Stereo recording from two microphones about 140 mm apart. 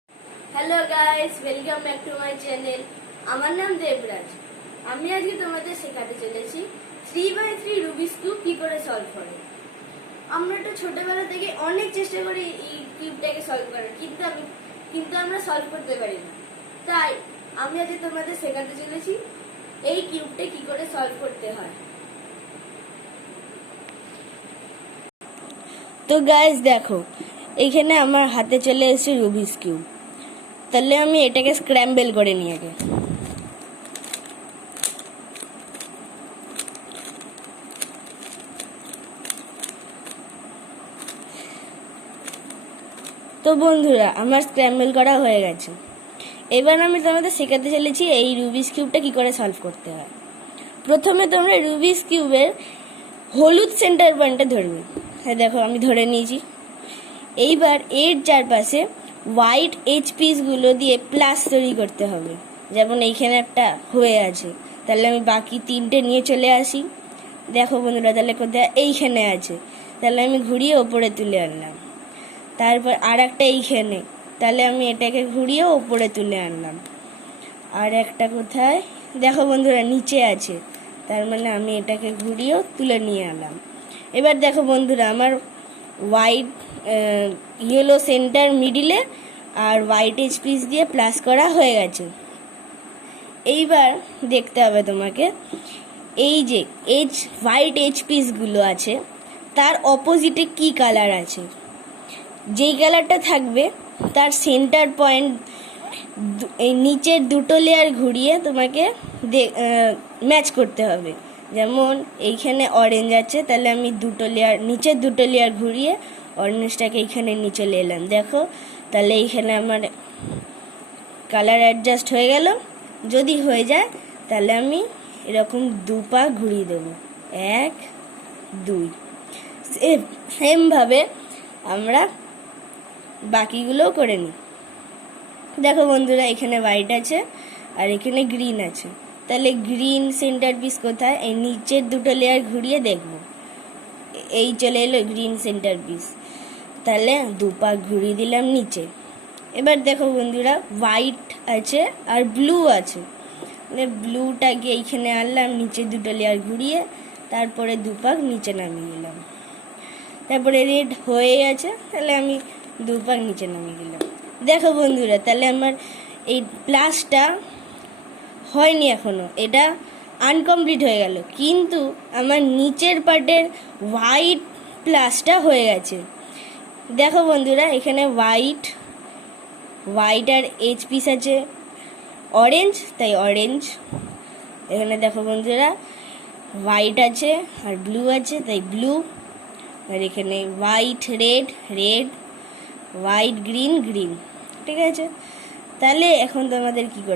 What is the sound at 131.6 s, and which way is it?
Speech, 45° right (ahead or behind).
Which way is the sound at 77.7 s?
55° right (ahead or behind).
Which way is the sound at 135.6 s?
50° right (ahead or behind).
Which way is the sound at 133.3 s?
55° right (ahead or behind).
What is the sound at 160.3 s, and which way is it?
A woman's voice, 55° right (ahead or behind).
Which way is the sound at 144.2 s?
55° right (ahead or behind).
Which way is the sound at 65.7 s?
45° right (ahead or behind).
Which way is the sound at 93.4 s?
55° right (ahead or behind).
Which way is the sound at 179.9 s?
50° right (ahead or behind).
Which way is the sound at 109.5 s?
50° right (ahead or behind).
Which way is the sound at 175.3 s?
45° right (ahead or behind).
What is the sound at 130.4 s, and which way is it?
A woman's voice, 50° right (ahead or behind).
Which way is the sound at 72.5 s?
50° right (ahead or behind).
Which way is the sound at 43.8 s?
40° right (ahead or behind).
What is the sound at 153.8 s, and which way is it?
A woman's voice, 55° right (ahead or behind).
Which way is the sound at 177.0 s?
50° right (ahead or behind).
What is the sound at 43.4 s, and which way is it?
Speech, 40° right (ahead or behind).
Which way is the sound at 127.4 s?
55° right (ahead or behind).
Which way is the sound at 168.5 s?
50° right (ahead or behind).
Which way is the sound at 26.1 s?
45° right (ahead or behind).